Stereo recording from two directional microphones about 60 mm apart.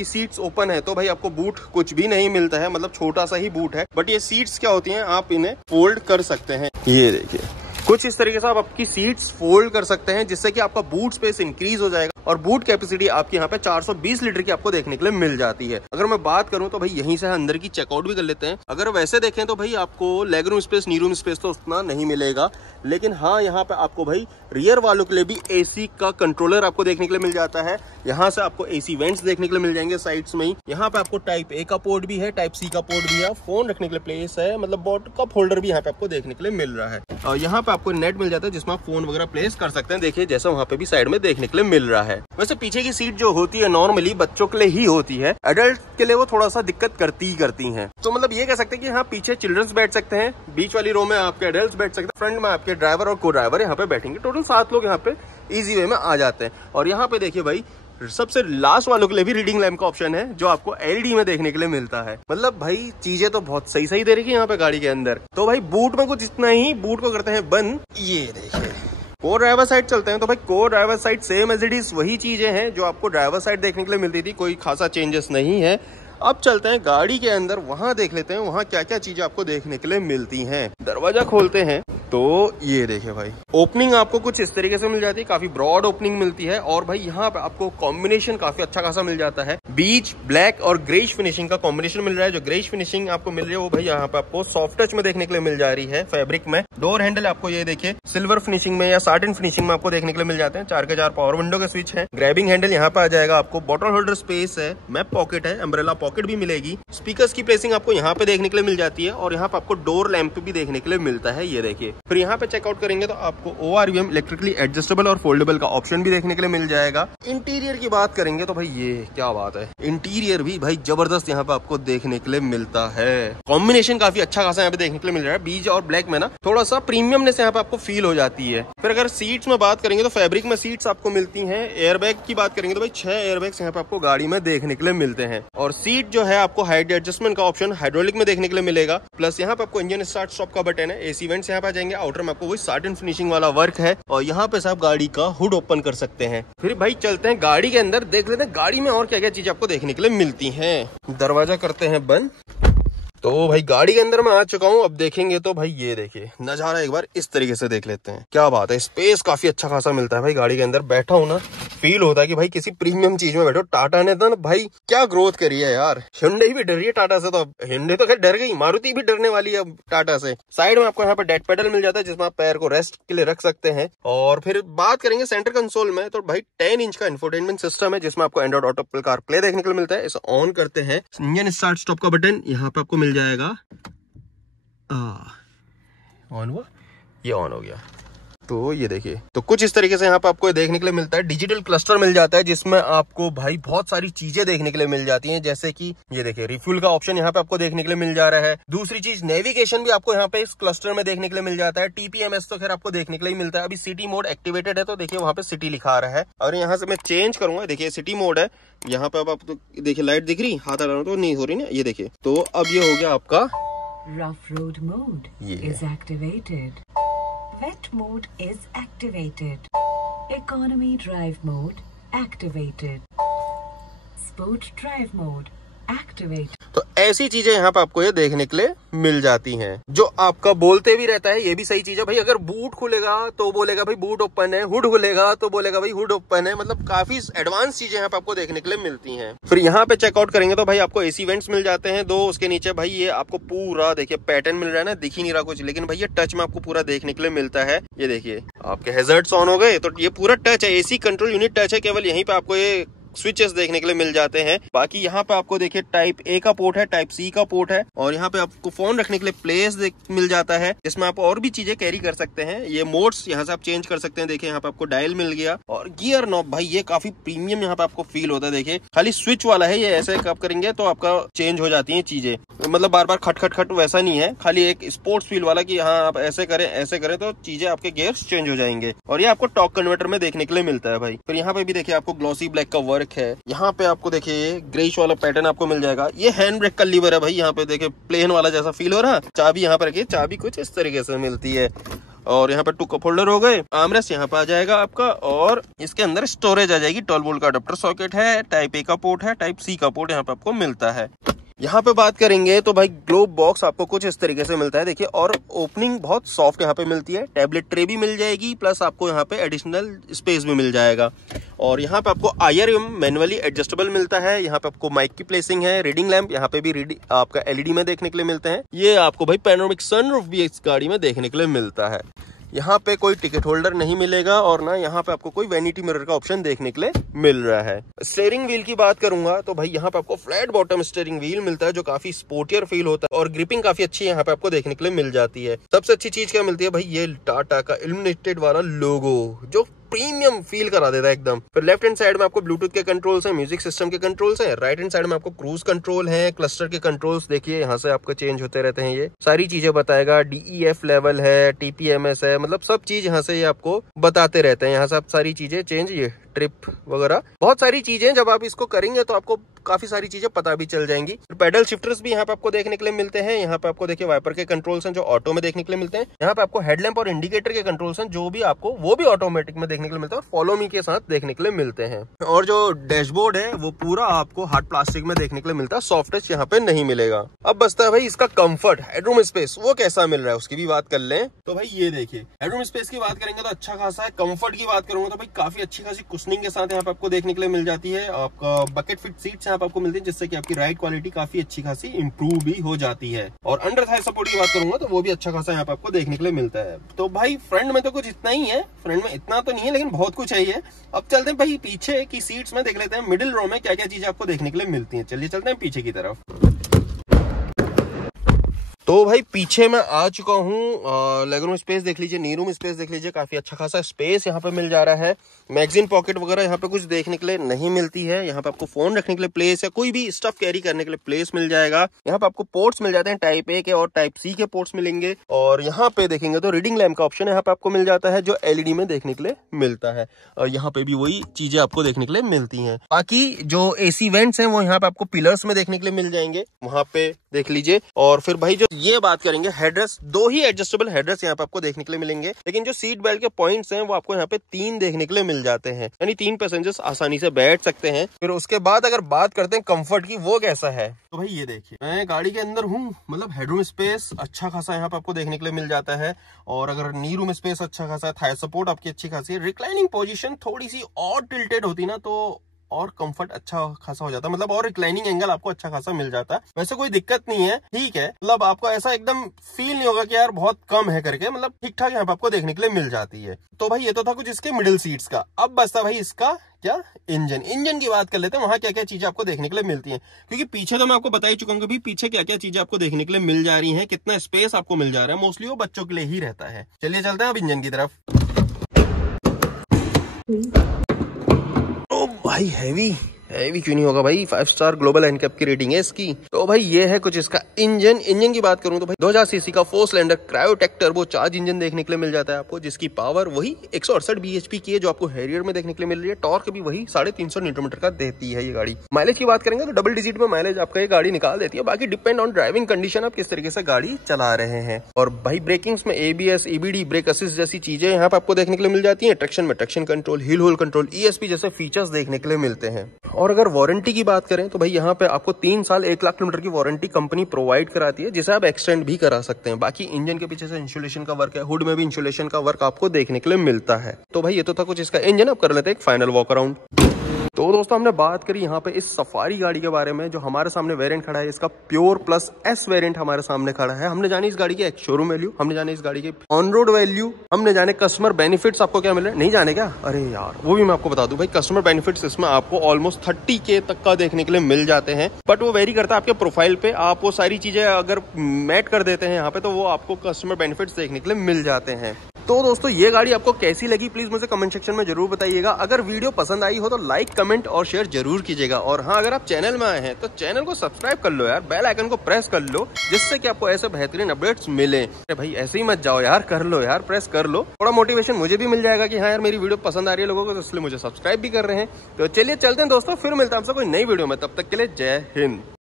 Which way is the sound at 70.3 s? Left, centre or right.
Right.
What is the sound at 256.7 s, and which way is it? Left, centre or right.
Speech, centre.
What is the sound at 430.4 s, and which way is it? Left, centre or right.
Speech, right.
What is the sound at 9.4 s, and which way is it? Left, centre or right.
Speech, right.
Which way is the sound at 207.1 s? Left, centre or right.
Right.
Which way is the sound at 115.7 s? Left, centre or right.
Right.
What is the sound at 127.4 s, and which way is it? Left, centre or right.
Speech, centre.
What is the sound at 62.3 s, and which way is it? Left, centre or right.
A man's voice, right.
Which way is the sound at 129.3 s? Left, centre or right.
Centre.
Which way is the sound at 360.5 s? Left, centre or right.
Right.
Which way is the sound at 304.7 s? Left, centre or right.
Right.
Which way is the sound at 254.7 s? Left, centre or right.
Right.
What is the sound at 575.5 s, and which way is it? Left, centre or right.
A man's voice, right.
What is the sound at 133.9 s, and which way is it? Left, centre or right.
Speech, right.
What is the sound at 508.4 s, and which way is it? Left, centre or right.
Speech, right.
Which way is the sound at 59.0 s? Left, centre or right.
Centre.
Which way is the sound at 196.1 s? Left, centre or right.
Right.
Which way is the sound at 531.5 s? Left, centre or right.
Right.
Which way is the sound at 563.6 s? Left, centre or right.
Right.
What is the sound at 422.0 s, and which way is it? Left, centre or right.
Speech, right.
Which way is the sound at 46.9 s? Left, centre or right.
Right.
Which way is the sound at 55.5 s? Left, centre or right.
Right.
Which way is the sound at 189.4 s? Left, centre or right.
Centre.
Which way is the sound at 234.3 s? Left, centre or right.
Right.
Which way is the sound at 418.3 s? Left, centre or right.
Centre.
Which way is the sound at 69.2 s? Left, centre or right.
Right.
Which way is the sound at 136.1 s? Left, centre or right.
Centre.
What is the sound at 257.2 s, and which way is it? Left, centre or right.
Speech, right.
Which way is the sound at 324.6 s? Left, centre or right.
Right.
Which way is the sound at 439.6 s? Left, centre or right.
Right.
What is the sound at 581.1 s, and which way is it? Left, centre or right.
A man's voice, right.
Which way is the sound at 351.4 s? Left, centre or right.
Right.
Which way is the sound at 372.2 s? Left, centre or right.
Right.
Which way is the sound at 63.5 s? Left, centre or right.
Right.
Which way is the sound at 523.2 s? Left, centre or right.
Right.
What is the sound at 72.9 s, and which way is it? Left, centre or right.
Speech, right.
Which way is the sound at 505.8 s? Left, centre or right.
Right.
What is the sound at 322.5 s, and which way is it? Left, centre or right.
Speech, right.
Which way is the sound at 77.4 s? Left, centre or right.
Right.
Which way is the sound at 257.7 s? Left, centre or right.
Right.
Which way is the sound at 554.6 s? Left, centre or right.
Right.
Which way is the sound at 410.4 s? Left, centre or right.
Right.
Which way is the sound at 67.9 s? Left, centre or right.
Right.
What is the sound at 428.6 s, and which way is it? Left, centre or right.
Speech, right.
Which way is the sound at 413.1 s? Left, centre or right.
Right.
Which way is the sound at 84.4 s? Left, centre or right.
Right.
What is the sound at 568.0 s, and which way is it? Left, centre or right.
Speech, centre.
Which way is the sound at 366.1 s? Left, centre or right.
Right.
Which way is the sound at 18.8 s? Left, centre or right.
Centre.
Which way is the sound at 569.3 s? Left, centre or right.
Centre.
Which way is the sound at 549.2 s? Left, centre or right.
Right.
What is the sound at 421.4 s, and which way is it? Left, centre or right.
Speech, right.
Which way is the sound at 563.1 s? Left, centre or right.
Right.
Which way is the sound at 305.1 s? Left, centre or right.
Right.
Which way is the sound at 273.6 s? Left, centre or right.
Right.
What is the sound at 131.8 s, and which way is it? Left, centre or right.
Speech, centre.